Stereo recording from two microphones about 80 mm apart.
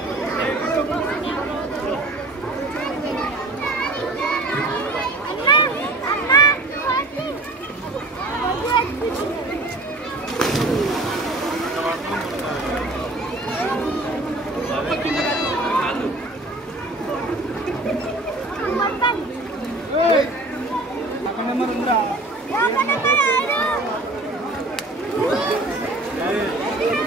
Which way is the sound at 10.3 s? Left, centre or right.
Centre.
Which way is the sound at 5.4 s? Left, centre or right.
Left.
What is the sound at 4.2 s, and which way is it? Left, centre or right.
Children playing, centre.